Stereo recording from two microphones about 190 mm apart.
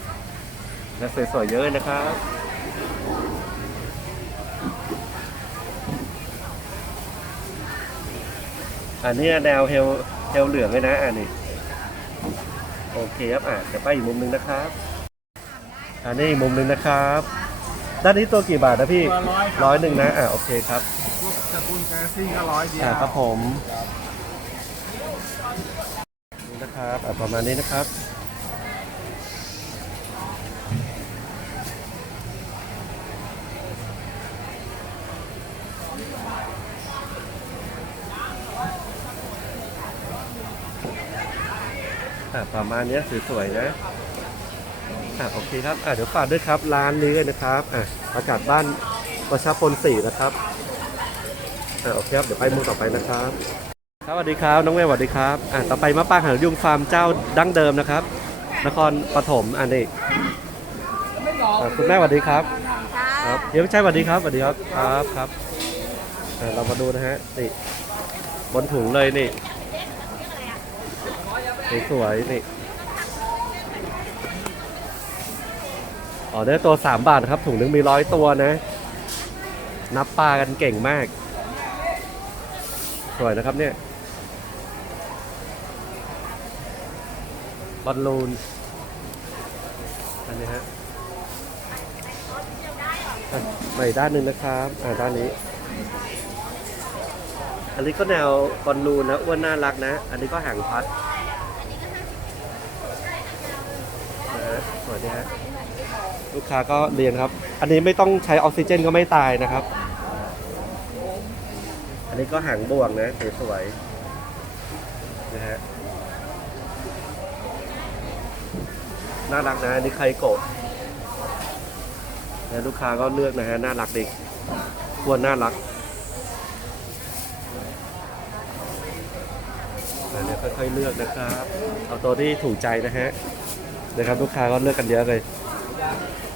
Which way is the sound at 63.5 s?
Centre (ahead or behind).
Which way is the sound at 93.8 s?
15° right (ahead or behind).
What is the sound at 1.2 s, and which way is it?
Speech, 5° right (ahead or behind).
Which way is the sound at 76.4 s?
5° right (ahead or behind).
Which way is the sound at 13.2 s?
10° right (ahead or behind).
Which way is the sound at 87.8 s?
5° right (ahead or behind).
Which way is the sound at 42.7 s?
10° left (ahead or behind).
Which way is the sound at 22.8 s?
15° right (ahead or behind).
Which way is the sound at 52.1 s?
15° left (ahead or behind).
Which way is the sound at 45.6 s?
5° left (ahead or behind).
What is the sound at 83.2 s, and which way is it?
Speech, 5° right (ahead or behind).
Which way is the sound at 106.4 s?
Centre (ahead or behind).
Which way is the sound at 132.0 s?
5° left (ahead or behind).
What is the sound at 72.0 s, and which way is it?
Speech, 5° right (ahead or behind).